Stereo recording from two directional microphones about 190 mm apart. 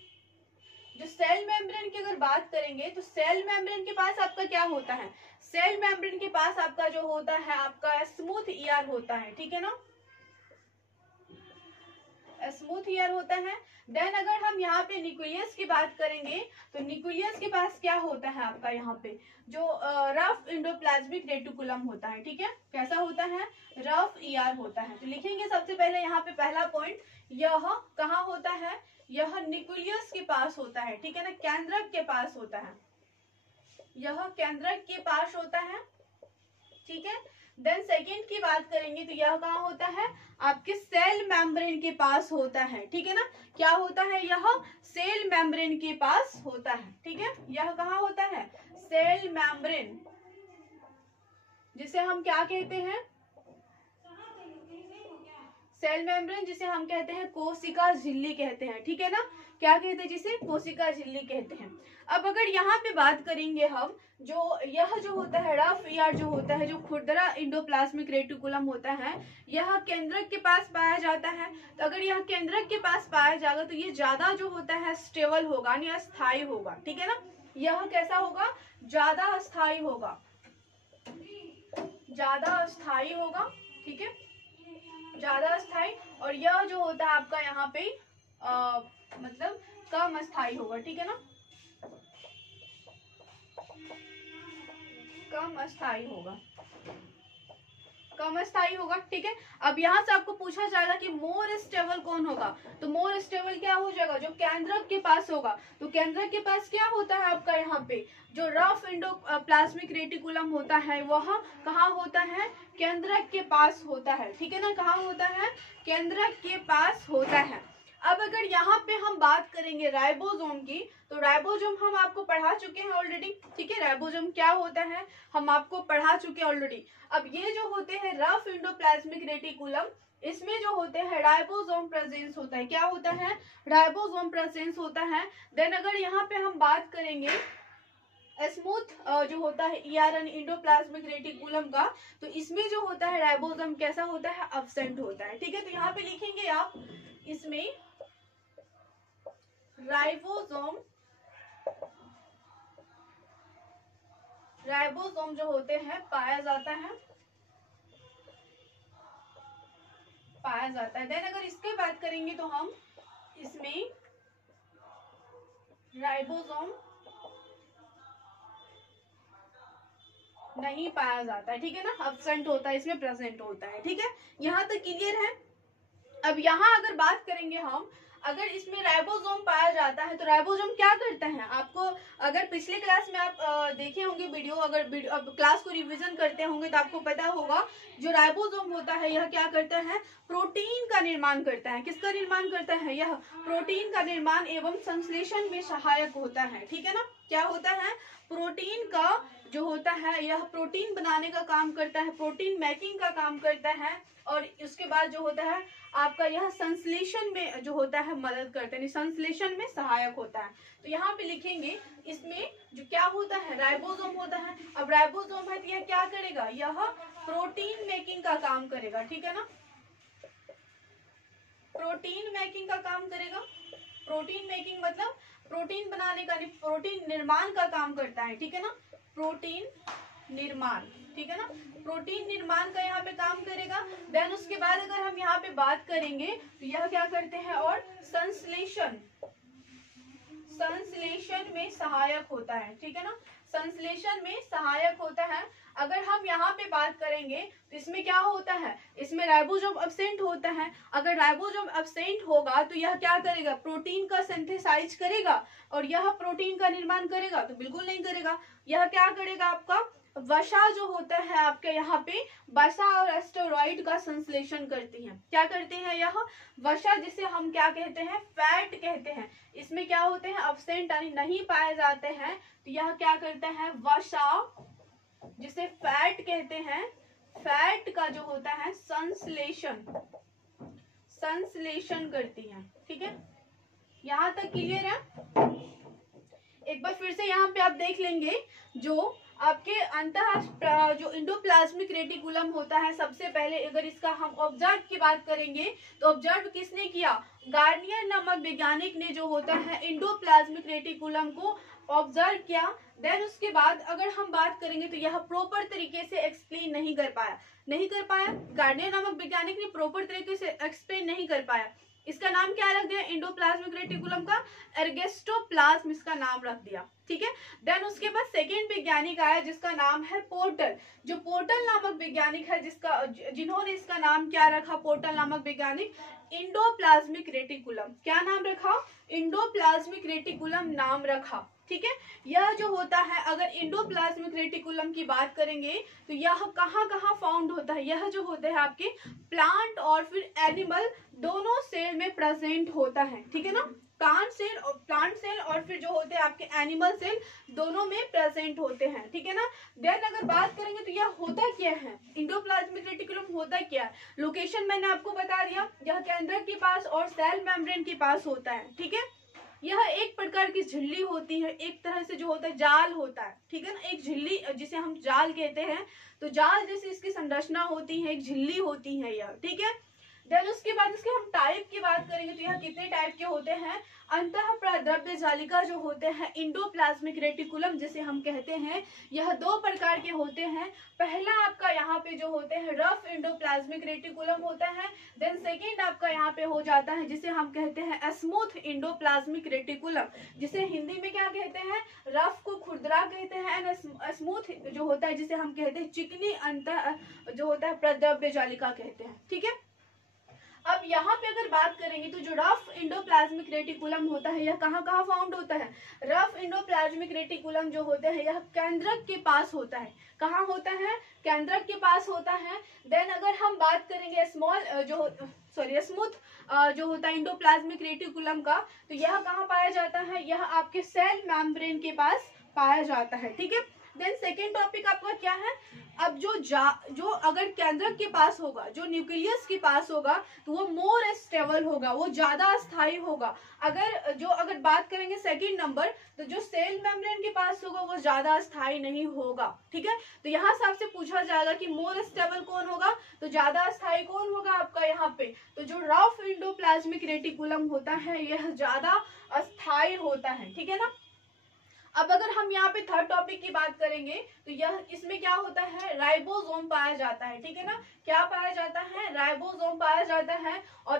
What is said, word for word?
जो cell membrane की अगर बात करेंगे तो सेल मेम्ब्रेन के पास आपका क्या होता है, सेल मेम्ब्रेन के पास आपका जो होता है आपका स्मूथ ईयर होता है, ठीक है ना, स्मूथ ईयर होता है। देन अगर हम यहाँ पे न्यूक्लियस की बात करेंगे तो न्यूक्लियस के पास क्या होता है आपका यहाँ पे जो रफ एंडोप्लाज्मिक रेटिकुलम होता है, ठीक है, कैसा होता है, रफ ईयर होता है। तो लिखेंगे सबसे पहले यहाँ पे पहला पॉइंट, यह कहाँ होता है, यह न्यूक्लियस के पास होता है, ठीक है ना, केंद्रक के पास होता है, यह केंद्रक के पास होता है, ठीक है। देन सेकेंड की बात करेंगे तो यह कहाँ होता है, आपके सेल मेम्ब्रेन के पास होता है, ठीक है ना, क्या होता है, यह सेल मेम्ब्रेन के पास होता है, ठीक है, यह कहाँ होता है, सेल मेम्ब्रेन, जिसे हम क्या कहते हैं, सेल मेम्ब्रेन जिसे हम कहते हैं कोशिका झिल्ली कहते हैं, ठीक है ना, क्या कहते हैं जिसे, कोशिका झिल्ली कहते हैं। अब अगर यहाँ पे बात करेंगे हम, जो यह जो होता है रफ ईयर जो होता है, जो खुरदरा एंडोप्लाज्मिक रेटिकुलम होता है, यह केंद्रक के पास पाया जाता है। तो अगर यह केंद्रक के पास पाया जाएगा तो ये ज्यादा जो होता है स्टेबल होगा, यानी अस्थायी होगा, ठीक है ना, यह कैसा होगा, ज्यादा अस्थायी होगा, ज्यादा अस्थायी होगा, ठीक है, ज्यादा अस्थायी। और यह जो होता है आपका यहाँ पे आ, मतलब कम अस्थायी होगा, ठीक है ना, कम अस्थायी होगा, कम अस्थायी होगा, ठीक है। अब यहाँ से आपको पूछा जाएगा कि मोर स्टेबल कौन होगा, तो मोर स्टेबल क्या हो जाएगा, जो केंद्रक के पास होगा। तो केंद्रक के पास क्या होता है आपका यहाँ पे जो रफ एंडोप्लाज्मिक रेटिकुलम होता है वह कहाँ होता है, केंद्रक के पास होता है, ठीक है ना, कहाँ होता है, केंद्रक के पास होता है। अब अगर यहाँ पे हम बात करेंगे राइबोसोम की, तो राइबोसोम हम आपको पढ़ा चुके हैं ऑलरेडी, ठीक है, राइबोसोम क्या होता है हम आपको पढ़ा चुके हैं ऑलरेडी। अब ये जो होते हैं रफ एंडोप्लाज्मिक रेटिकुलम, इसमें जो होते हैं राइबोसोम प्रेजेंस होता है, क्या होता है, राइबोसोम प्रेजेंस होता है। देन अगर यहाँ पे हम बात करेंगे स्मूथ जो होता है ईआर एंडोप्लाज्मिक रेटिकुलम का, तो इसमें जो होता है राइबोसोम कैसा होता है, अब्सेंट होता है, ठीक है। तो यहाँ पे लिखेंगे आप इसमें राइबोसोम, राइबोसोम जो होते हैं पाया जाता है, पाया जाता है। देन अगर इसकी बात करेंगे तो हम इसमें राइबोसोम नहीं पाया जाता है, ठीक है ना, अब्सेंट होता है, इसमें प्रेजेंट होता है, ठीक है, यहाँ तक क्लियर है। अब यहाँ अगर बात करेंगे हम, अगर इसमें राइबोसोम पाया जाता है तो राइबोसोम क्या करता है, आपको अगर पिछले क्लास में आप देखे होंगे वीडियो, अगर वीडियो अब क्लास को रिवीजन करते होंगे तो आपको पता होगा जो राइबोसोम होता है यह क्या करता है, प्रोटीन का निर्माण करता है। किसका निर्माण करता है, यह प्रोटीन का निर्माण एवं संश्लेषण में सहायक होता है, ठीक है ना, क्या होता है, प्रोटीन का जो होता है यह प्रोटीन बनाने का काम करता है, प्रोटीन मेकिंग का काम करता है, और उसके बाद जो होता है आपका यह संश्लेषण में जो होता है मदद करता है, संश्लेषण में सहायक होता है। तो यहाँ पे लिखेंगे इसमें जो क्या होता है, राइबोसोम होता है। अब राइबोसोम है तो यह क्या करेगा, यह प्रोटीन मेकिंग का काम करेगा, ठीक है ना, प्रोटीन मेकिंग का काम करेगा। प्रोटीन मेकिंग मतलब प्रोटीन बनाने का, प्रोटीन निर्माण का काम करता है, ठीक है ना, प्रोटीन निर्माण, ठीक है ना, प्रोटीन निर्माण का यहाँ पे काम करेगा। देन उसके बाद अगर हम यहाँ पे बात करेंगे तो यह क्या करते हैं, और संश्लेषण, संश्लेषण में सहायक होता है, ठीक है ना, संश्लेषण में सहायक होता है। अगर हम यहाँ पे बात करेंगे तो इसमें क्या होता है, इसमें राइबोसोम अब्सेंट होता है। अगर राइबोसोम अब्सेंट होगा तो यह क्या करेगा, प्रोटीन का सिंथेसाइज करेगा और यह प्रोटीन का निर्माण करेगा, तो बिल्कुल नहीं करेगा। यह क्या करेगा, आपका वसा जो होता है आपके यहाँ पे वसा और स्टेरॉइड का संश्लेषण करती है। क्या करते हैं, यह वसा जिसे हम क्या कहते हैं, फैट कहते हैं, इसमें क्या होते हैं, अब्सेंट नहीं पाए जाते हैं, तो यह क्या करता है, वसा जिसे फैट कहते हैं, फैट का जो होता है संश्लेषण संश्लेषण करती है। ठीक है, यहाँ तक क्लियर है। एक बार फिर से यहाँ पे आप देख लेंगे, जो आपके अंतः जो इंडोप्लाज्मिक रेटिकुलम होता है, सबसे पहले अगर इसका हम ऑब्जर्व की बात करेंगे तो ऑब्जर्व किसने किया, गार्नियर नामक वैज्ञानिक ने जो होता है इंडोप्लाज्मिक रेटिकुलम को ऑब्जर्व किया। देन उसके बाद अगर हम बात करेंगे तो यह प्रॉपर तरीके से एक्सप्लेन नहीं कर पाया नहीं कर पाया गार्नियर नामक वैज्ञानिक ने प्रॉपर तरीके से एक्सप्लेन नहीं कर पाया। इसका नाम क्या रख दिया, इंडोप्लाज्मिक रेटिकुलम का एर्गोस्टोप्लाज्म इसका नाम रख दिया। ठीक है, देन उसके बाद सेकेंड वैज्ञानिक आया जिसका नाम है पोर्टल। जो पोर्टल नामक वैज्ञानिक है, जिसका जिन्होंने इसका नाम क्या रखा, पोर्टल नामक वैज्ञानिक इंडोप्लाज्मिक रेटिकुलम, क्या नाम रखा, इंडोप्लाज्मिक रेटिकुलम नाम रखा। ठीक है, यह जो होता है, अगर इंडोप्लाज्मिक रेटिकुलम की बात करेंगे तो यह कहाँ कहाँ फाउंड होता है, यह जो होता है आपके प्लांट और फिर एनिमल दोनों सेल में प्रेजेंट होता है। ठीक है ना, प्लांट सेल और प्लांट सेल और फिर जो होते हैं आपके एनिमल सेल दोनों में प्रेजेंट होते हैं। ठीक है ना, देन अगर बात करेंगे तो यह होता क्या है, इंडोप्लाज्मिक रेटिकुलम होता क्या है, लोकेशन मैंने आपको बता दिया, यह केंद्रक के पास और सेल मेम्ब्रेन के पास होता है। ठीक है, यह एक प्रकार की झिल्ली होती है, एक तरह से जो होता है जाल होता है। ठीक है ना, एक झिल्ली जिसे हम जाल कहते हैं, तो जाल जैसे इसकी संरचना होती है, एक झिल्ली होती है यह। ठीक है, देन उसके बाद इसके हम टाइप की बात करेंगे तो यह कितने टाइप के होते हैं, अंतः प्रद्रव्य जालिका जो होते हैं इंडोप्लाज्मिक रेटिकुलम जिसे हम कहते हैं, यह दो प्रकार के होते हैं। पहला आपका यहाँ पे जो होते हैं रफ इंडोप्लाज्मिक रेटिकुलम होता है, देन सेकेंड आपका यहाँ पे हो जाता है जिसे हम कहते हैं स्मूथ इंडोप्लाज्मिक रेटिकुलम, जिसे हिंदी में क्या कहते हैं, रफ को खुरदरा कहते हैं, स्मूथ जो होता है जिसे हम कहते हैं चिकनी अंतः जो होता है प्रद्रव्य जालिका कहते हैं। ठीक है, अब यहाँ पे अगर बात करेंगे तो जो रफ इंडोप्लाज्मिक रेटिकुलम होता है, यह कहाँ कहाँ फाउंड होता है, रफ इंडोप्लाज्मिक रेटिकुलम जो होता है यह केंद्रक के पास होता है। कहाँ होता है, केंद्रक के पास होता है। देन अगर हम बात करेंगे स्मॉल जो सॉरी स्मूथ जो होता है इंडोप्लाज्मिक रेटिकुलम का, तो यह कहाँ पाया जाता है, यह आपके सेल मेम्ब्रेन के पास पाया जाता है। ठीक है, देन सेकेंड टॉपिक आपका क्या है, अब जो जा जो अगर केंद्रक के पास होगा, जो न्यूक्लियस के पास होगा, तो वो मोर स्टेबल होगा, वो ज्यादा स्थायी होगा। अगर जो अगर बात करेंगे सेकंड नंबर, तो जो सेल मेम्ब्रेन के पास होगा वो ज्यादा स्थायी नहीं होगा। ठीक है, तो यहाँ से आपसे पूछा जाएगा कि मोर स्टेबल कौन होगा, तो ज्यादा स्थायी कौन होगा आपका यहाँ पे, तो जो रफ इंडोप्लाज्मिक रेटिकुलम होता है यह ज्यादा स्थायी होता है। ठीक है ना, अब अगर हम यहाँ पे थर्ड टॉपिक की बात करेंगे तो यह इसमें क्या होता है, राइबोसोम पाया जाता है। ठीक है ना, क्या पाया जाता है, राइबोसोम पाया जाता है। और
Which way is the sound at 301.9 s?
5° left (ahead or behind).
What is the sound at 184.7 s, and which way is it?
A woman's voice, 20° right (ahead or behind).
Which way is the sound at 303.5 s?
20° left (ahead or behind).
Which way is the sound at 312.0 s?
Centre (ahead or behind).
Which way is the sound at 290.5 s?
5° right (ahead or behind).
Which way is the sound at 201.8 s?
5° right (ahead or behind).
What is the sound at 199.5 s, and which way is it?
A woman's voice, 10° right (ahead or behind).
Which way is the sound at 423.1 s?
10° left (ahead or behind).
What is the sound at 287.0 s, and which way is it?
A woman's voice, centre (ahead or behind).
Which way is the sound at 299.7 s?
15° right (ahead or behind).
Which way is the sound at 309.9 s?
Centre (ahead or behind).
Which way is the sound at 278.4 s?
Centre (ahead or behind).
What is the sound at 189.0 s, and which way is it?
A woman's voice, 25° left (ahead or behind).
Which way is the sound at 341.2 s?
Centre (ahead or behind).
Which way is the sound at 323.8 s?
10° right (ahead or behind).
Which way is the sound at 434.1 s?
5° right (ahead or behind).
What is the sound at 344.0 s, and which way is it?
A woman's voice, 15° left (ahead or behind).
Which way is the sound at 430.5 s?
5° left (ahead or behind).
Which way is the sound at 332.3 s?
10° right (ahead or behind).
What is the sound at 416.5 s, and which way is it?
A woman's voice, 5° right (ahead or behind).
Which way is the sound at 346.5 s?
15° right (ahead or behind).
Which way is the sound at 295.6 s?
20° left (ahead or behind).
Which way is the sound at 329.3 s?
20° left (ahead or behind).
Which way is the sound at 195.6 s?
20° left (ahead or behind).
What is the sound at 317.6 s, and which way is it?
A woman's voice, centre (ahead or behind).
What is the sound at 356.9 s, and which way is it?
A woman's voice, 5° right (ahead or behind).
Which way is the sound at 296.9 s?
Centre (ahead or behind).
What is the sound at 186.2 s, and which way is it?
A woman's voice, centre (ahead or behind).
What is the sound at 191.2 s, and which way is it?
A woman's voice, centre (ahead or behind).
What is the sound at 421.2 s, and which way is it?
A woman's voice, centre (ahead or behind).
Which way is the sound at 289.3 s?
10° left (ahead or behind).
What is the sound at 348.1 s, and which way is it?
A woman's voice, 10° right (ahead or behind).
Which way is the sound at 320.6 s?
20° left (ahead or behind).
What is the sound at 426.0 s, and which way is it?
A woman's voice, 10° right (ahead or behind).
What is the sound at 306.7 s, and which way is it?
Speech, 10° right (ahead or behind).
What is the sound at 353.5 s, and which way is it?
A woman's voice, 5° left (ahead or behind).